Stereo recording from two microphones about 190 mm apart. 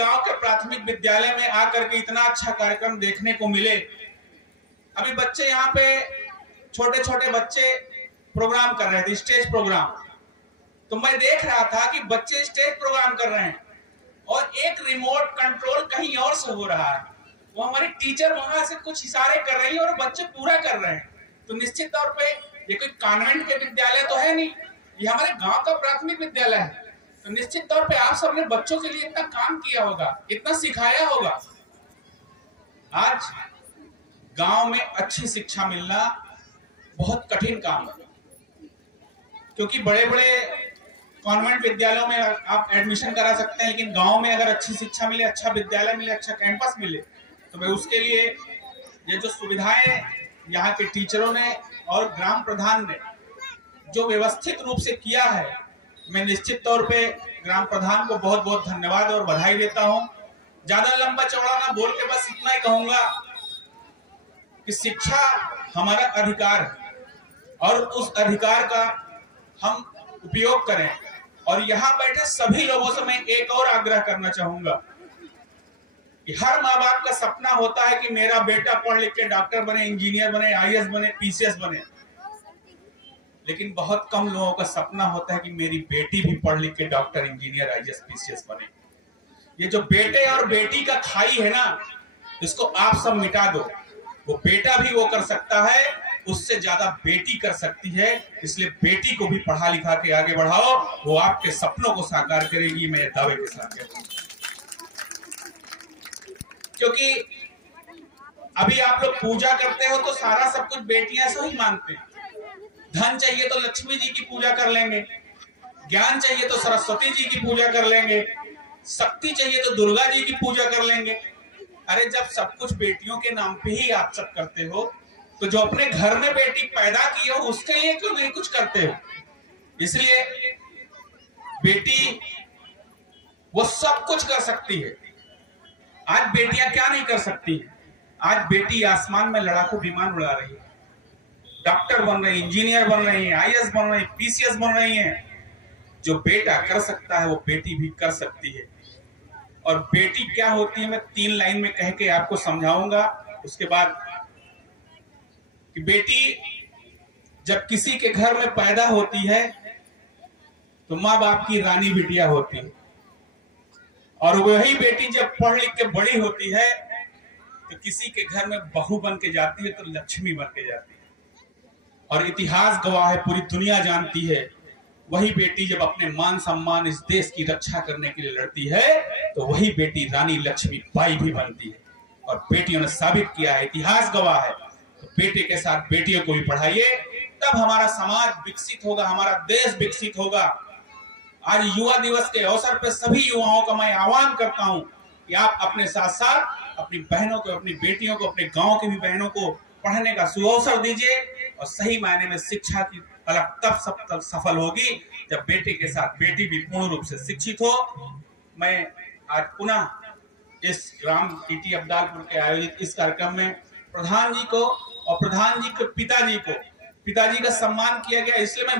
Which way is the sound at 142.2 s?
20° right (ahead or behind).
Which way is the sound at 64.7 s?
20° right (ahead or behind).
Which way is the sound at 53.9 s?
20° right (ahead or behind).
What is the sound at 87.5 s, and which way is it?
Speech, 20° right (ahead or behind).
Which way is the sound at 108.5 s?
20° right (ahead or behind).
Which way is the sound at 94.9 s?
20° right (ahead or behind).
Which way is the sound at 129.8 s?
20° right (ahead or behind).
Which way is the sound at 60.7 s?
20° right (ahead or behind).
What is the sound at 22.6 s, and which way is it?
A man's voice, 20° right (ahead or behind).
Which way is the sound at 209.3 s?
20° right (ahead or behind).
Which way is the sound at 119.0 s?
20° right (ahead or behind).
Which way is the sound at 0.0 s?
20° right (ahead or behind).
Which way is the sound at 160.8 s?
20° right (ahead or behind).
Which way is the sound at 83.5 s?
20° right (ahead or behind).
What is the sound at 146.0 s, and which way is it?
Speech, 20° right (ahead or behind).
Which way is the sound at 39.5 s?
20° right (ahead or behind).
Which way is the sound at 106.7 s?
20° right (ahead or behind).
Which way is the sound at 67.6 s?
20° right (ahead or behind).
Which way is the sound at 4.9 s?
20° right (ahead or behind).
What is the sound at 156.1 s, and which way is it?
A man's voice, 35° left (ahead or behind).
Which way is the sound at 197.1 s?
20° right (ahead or behind).